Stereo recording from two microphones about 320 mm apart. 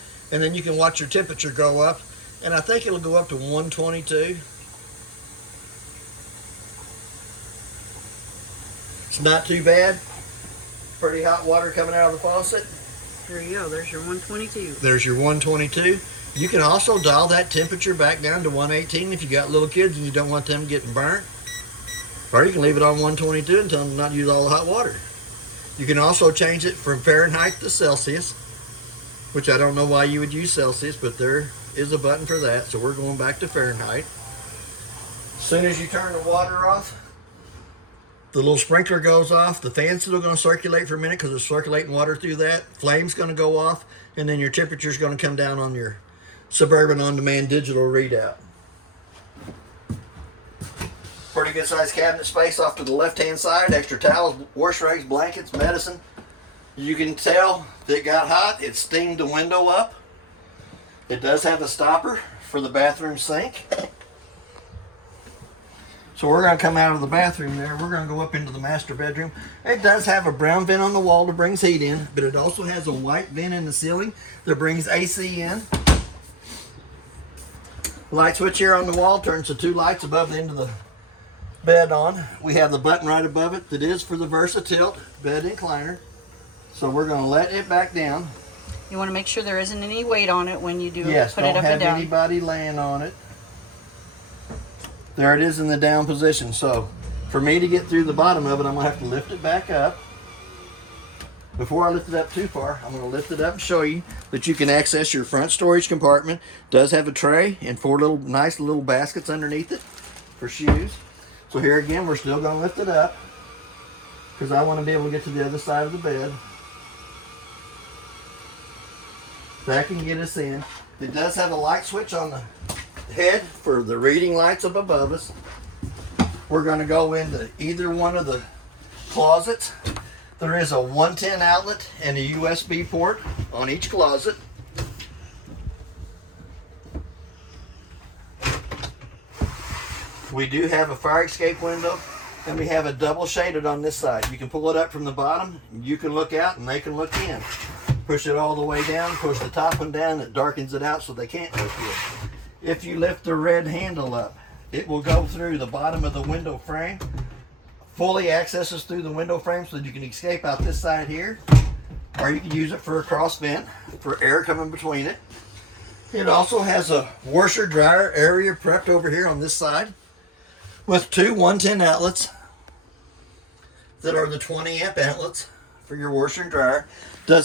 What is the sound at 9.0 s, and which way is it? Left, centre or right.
Speech, right.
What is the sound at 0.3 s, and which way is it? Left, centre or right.
Speech, right.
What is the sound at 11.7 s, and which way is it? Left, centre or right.
Speech, right.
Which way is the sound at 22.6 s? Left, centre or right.
Centre.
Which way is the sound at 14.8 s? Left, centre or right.
Right.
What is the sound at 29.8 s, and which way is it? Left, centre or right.
Speech, right.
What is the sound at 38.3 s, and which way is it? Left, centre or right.
Speech, right.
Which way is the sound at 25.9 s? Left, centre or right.
Right.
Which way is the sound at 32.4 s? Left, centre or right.
Right.